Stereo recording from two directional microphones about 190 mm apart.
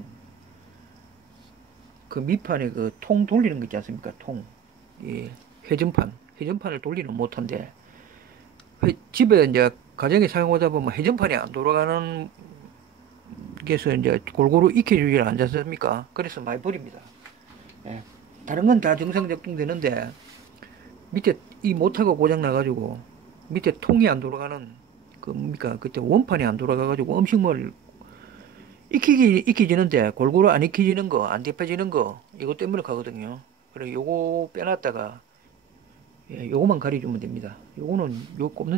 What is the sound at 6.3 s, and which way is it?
Speech, 55° right (ahead or behind).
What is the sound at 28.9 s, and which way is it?
Speech, 45° right (ahead or behind).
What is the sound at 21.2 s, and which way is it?
Speech, 50° right (ahead or behind).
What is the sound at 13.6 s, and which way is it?
Speech, 55° right (ahead or behind).